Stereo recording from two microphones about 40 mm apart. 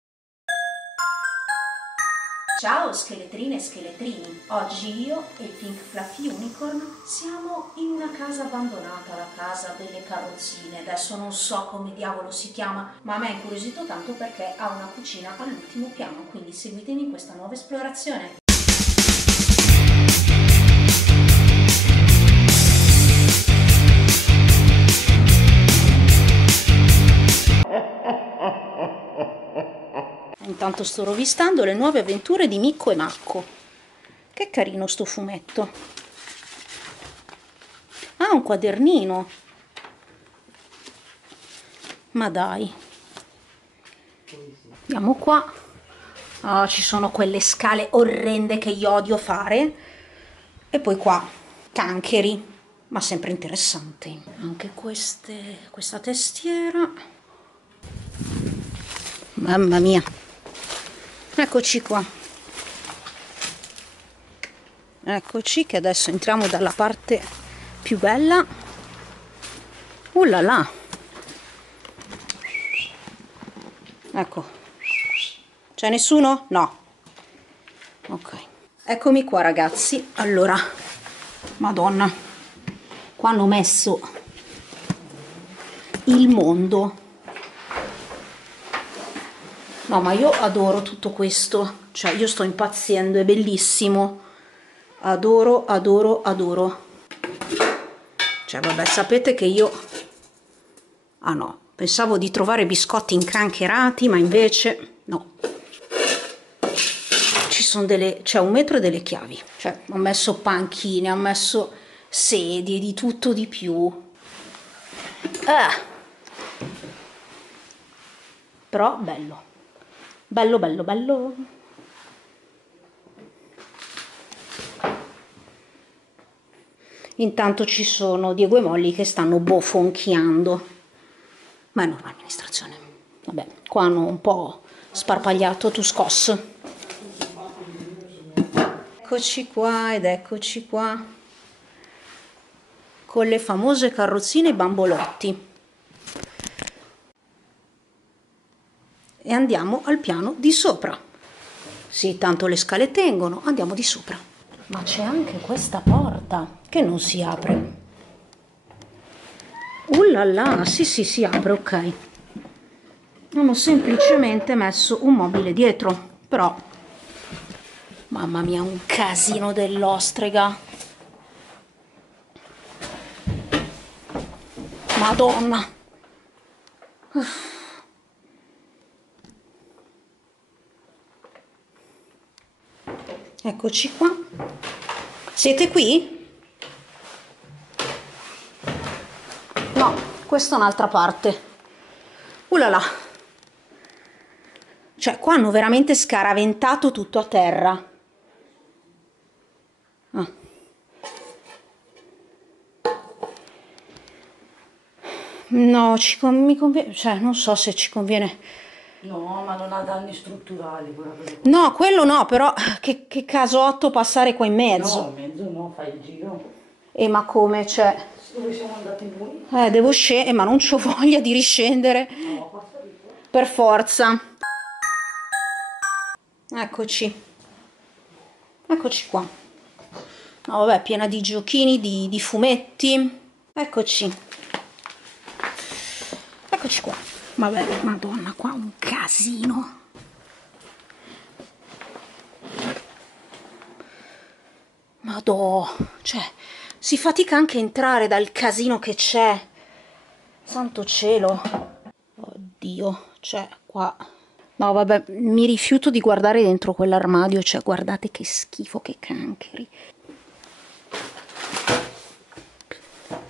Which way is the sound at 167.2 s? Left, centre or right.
Left.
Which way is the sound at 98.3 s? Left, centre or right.
Centre.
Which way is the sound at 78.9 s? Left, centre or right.
Centre.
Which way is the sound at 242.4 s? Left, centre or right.
Right.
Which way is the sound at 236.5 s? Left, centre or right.
Left.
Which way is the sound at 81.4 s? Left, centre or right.
Centre.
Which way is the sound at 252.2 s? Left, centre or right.
Centre.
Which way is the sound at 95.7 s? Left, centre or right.
Centre.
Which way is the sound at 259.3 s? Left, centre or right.
Right.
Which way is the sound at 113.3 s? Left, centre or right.
Centre.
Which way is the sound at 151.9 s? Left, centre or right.
Left.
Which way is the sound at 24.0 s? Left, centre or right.
Centre.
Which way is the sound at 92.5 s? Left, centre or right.
Centre.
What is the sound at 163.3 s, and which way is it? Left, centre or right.
A woman's voice, right.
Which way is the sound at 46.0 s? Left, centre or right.
Right.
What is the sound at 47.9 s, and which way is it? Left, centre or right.
A woman's voice, centre.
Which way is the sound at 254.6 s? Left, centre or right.
Centre.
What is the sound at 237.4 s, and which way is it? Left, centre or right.
Speech, centre.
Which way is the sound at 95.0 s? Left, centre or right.
Centre.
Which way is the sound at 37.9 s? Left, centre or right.
Centre.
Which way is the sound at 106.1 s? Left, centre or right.
Left.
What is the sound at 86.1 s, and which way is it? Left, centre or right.
Speech, centre.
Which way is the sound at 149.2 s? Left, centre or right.
Centre.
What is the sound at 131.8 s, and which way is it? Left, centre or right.
Speech, centre.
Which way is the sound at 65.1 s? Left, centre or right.
Centre.